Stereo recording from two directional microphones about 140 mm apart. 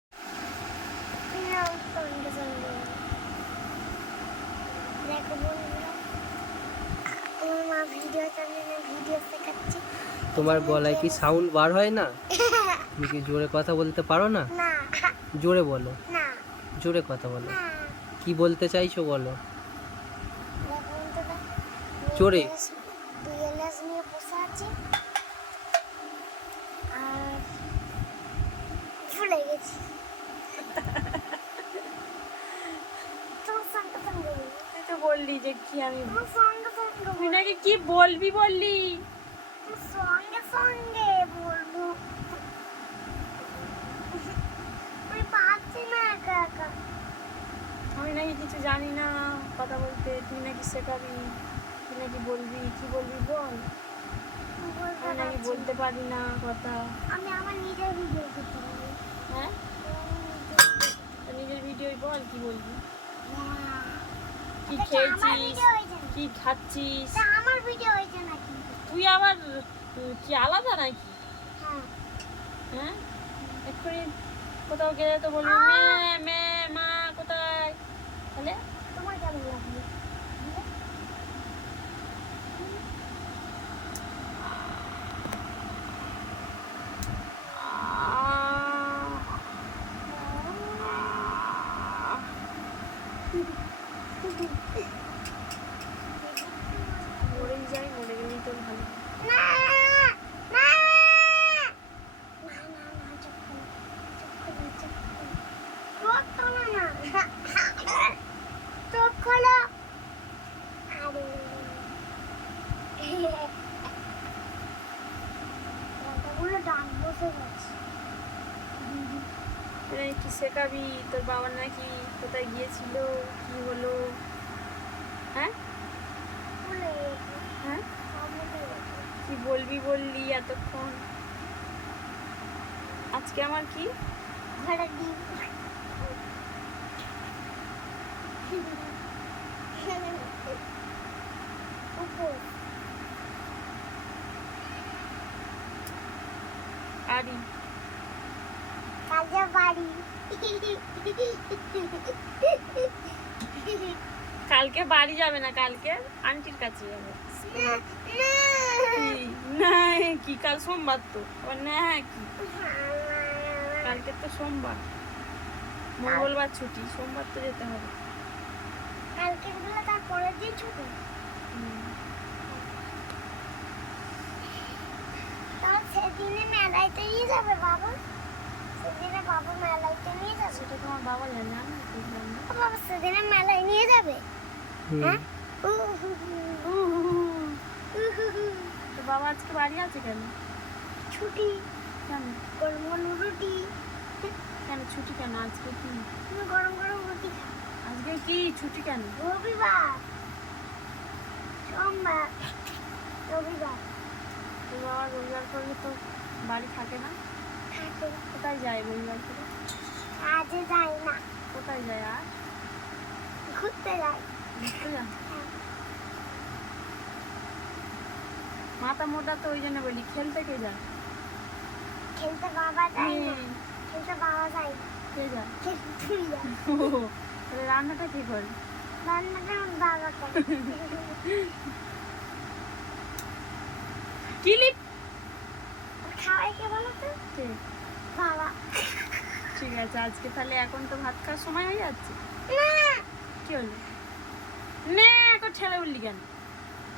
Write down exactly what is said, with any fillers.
তোমার গলায় কি সাউন্ড বার হয় না? তুমি কি জোরে কথা বলতে পারো না? জোরে বলো, জোরে কথা বলো। কি বলতে চাইছো বলো জোরে। বললি যে কি আমি তুই নাকি কি বলবি বললি সঙ্গে সঙ্গে বলবো আমি পাচ্ছি না একা একা। আমি নাকি কিছু জানি না কথা বলতে, তুই নাকি শেখাবি, তুই নাকি বলবি। কি বলবি বল। আমি নাকি বলতে পারি না কথা। আমি আমার নিজের ভিডিও করতে পারি। হ্যাঁ নিজের ভিডিওই বল কি বলবি, কি খেয়েছিস, কি খাচ্ছিস। আমার ভিডিও হয়েছে নাকি? তুই আবার কি আলাদা নাকি? হ্যাঁ হ্যাঁ এক্ষুনি কোথাও গেলে তো বলবি মে মে মা কোথায়। তাহলে তোমার কেমন লাগবে? মরেই যাই, মরে গেলেই তো ভালো। কি শেখাবি? তোর বাবা নাকি কোথায় গিয়েছিল, কি হলো? হ্যাঁ হ্যাঁ কি বলবি বললি এতক্ষণ? আজকে আমার কি আরি কাজে বাড়ি। কালকে বাড়ি যাবে না, কালকে আন্টির কাছে যাবে। না কি কাল সোমবার তো না কি কালকে তো সোমবার, মঙ্গলবার ছুটি, সোমবার তো যেতে হবে। কালকে গেলে তার পরের দিন ছুটি। তার সেদিনে মেলাতে নিয়ে যাবে বাবা। সেদিনে বাবা মেলাতে নিয়ে যাবে। সেটা তোমার বাবা জানে না? বাবা সেদিনে মেলায় নিয়ে যাবে। হ্যাঁ তো বাবা আজকে বাড়ি আছে কেন? ছুটি। কেন? গরম গরম রুটি। কেন ছুটি কেন? আজকে কি গরম গরম রুটি খাও? আজকে কি ছুটি কেন? রবিবার, সোমবার, রবিবার। তো বাবা রবিবার করলে তো বাড়ি থাকে না? থাকে। কোথায় যায় রবিবার করে? কাজে যায় না। কোথায় যায়? আর ঘুরতে যায়। ঘুরতে যায়? মাথা মোটা তো ওই জন্য বলি। খেলতে কে যায়? খেলতে বাবা যায় না। খেলতে বাবা যায়। কে যায়? তুই যায়। তাহলে রান্নাটা কি করে? রান্নাটা বাবা করে। ক্লিপ খাওয়াই কে বলো তো? কে? বাবা। ঠিক আছে আজকে তাহলে এখন তো ভাত খাওয়ার সময় হয়ে যাচ্ছে। না কি হলো? না এখন ঠেলে বললি কেন?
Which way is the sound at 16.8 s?
15° left (ahead or behind).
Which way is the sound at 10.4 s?
15° left (ahead or behind).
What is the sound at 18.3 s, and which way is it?
Speech, 10° left (ahead or behind).